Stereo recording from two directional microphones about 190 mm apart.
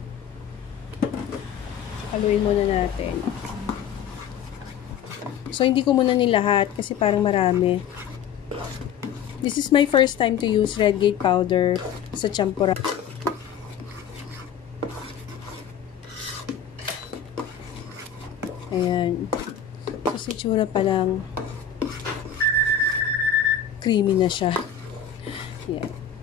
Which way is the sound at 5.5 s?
25° left (ahead or behind).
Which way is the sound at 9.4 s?
25° left (ahead or behind).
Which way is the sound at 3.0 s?
30° left (ahead or behind).